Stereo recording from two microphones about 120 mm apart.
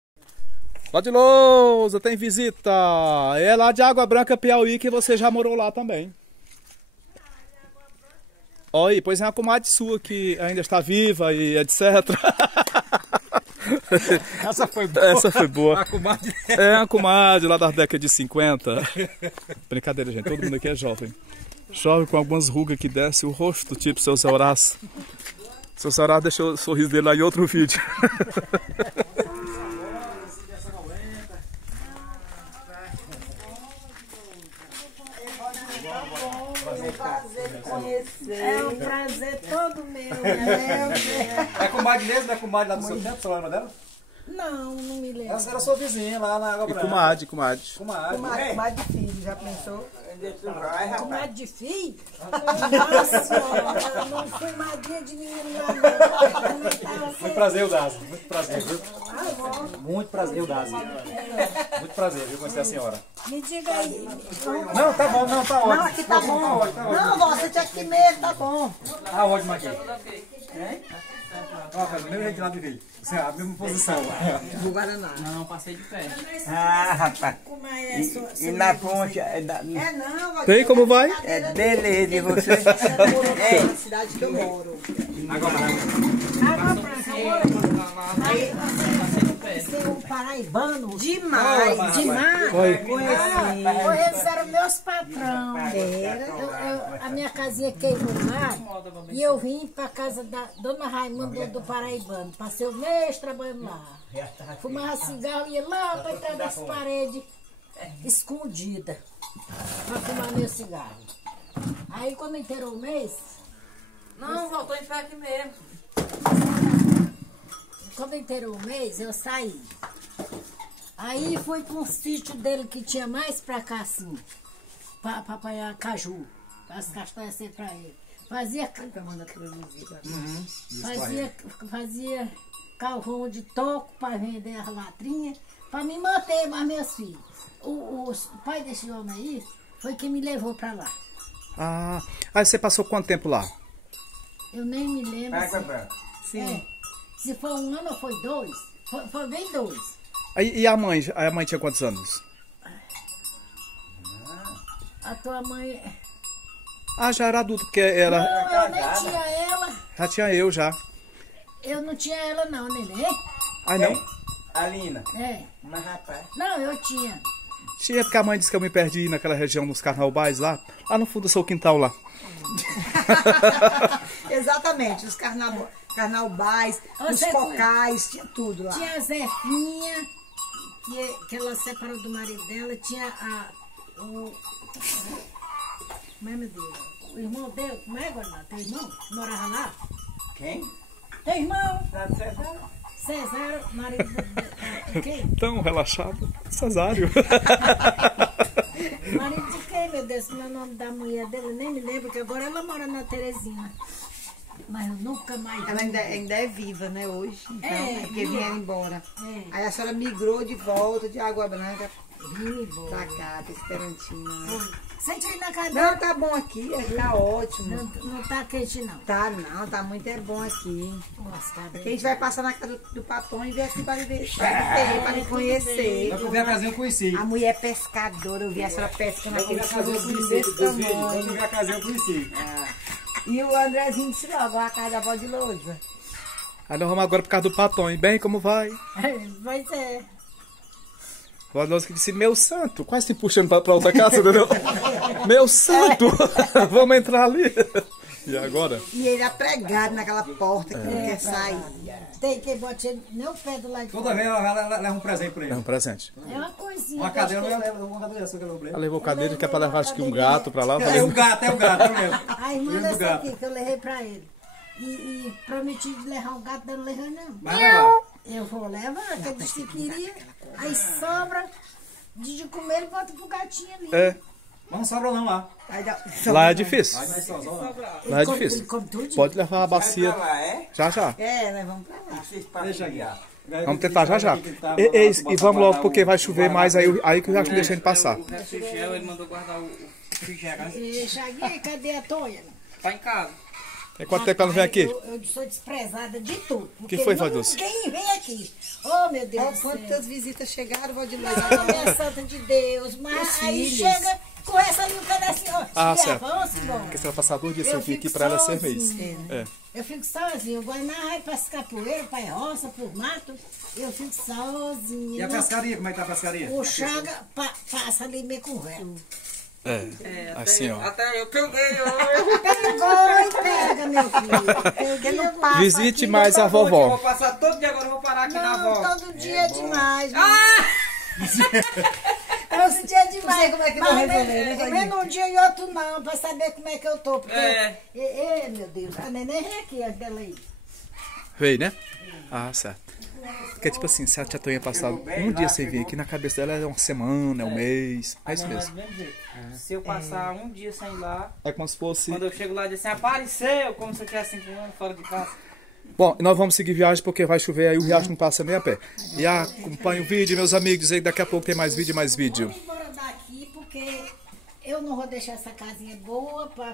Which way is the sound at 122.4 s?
15° right (ahead or behind).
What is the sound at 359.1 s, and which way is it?
A man's voice, 10° right (ahead or behind).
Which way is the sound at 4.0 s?
55° right (ahead or behind).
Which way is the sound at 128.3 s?
10° right (ahead or behind).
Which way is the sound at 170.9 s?
15° left (ahead or behind).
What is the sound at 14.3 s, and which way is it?
Speech, 25° right (ahead or behind).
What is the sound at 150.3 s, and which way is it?
Speech, 25° right (ahead or behind).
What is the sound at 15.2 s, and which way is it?
Speech, 25° right (ahead or behind).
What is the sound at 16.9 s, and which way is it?
Speech, 60° right (ahead or behind).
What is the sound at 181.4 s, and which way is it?
Speech, 30° right (ahead or behind).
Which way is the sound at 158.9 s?
20° right (ahead or behind).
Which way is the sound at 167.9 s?
25° right (ahead or behind).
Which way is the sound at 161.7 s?
5° right (ahead or behind).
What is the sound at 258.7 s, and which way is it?
A man's voice, 45° left (ahead or behind).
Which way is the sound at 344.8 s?
15° right (ahead or behind).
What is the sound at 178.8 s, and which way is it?
Speech, 15° right (ahead or behind).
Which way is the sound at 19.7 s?
70° right (ahead or behind).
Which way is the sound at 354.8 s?
Centre (ahead or behind).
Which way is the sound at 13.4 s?
15° right (ahead or behind).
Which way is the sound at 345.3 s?
35° right (ahead or behind).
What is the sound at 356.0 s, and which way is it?
Speech, 35° right (ahead or behind).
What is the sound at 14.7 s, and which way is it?
Speech, 35° right (ahead or behind).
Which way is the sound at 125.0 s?
Centre (ahead or behind).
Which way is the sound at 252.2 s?
25° right (ahead or behind).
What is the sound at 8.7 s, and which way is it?
Speech, 60° right (ahead or behind).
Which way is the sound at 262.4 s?
20° right (ahead or behind).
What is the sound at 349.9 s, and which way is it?
Speech, 10° left (ahead or behind).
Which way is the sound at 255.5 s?
30° left (ahead or behind).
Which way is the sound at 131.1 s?
10° right (ahead or behind).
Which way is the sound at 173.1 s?
25° right (ahead or behind).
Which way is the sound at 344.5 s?
Centre (ahead or behind).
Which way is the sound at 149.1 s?
10° right (ahead or behind).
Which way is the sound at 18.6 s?
90° right.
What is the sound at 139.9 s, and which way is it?
Speech, 10° right (ahead or behind).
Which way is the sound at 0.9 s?
45° right (ahead or behind).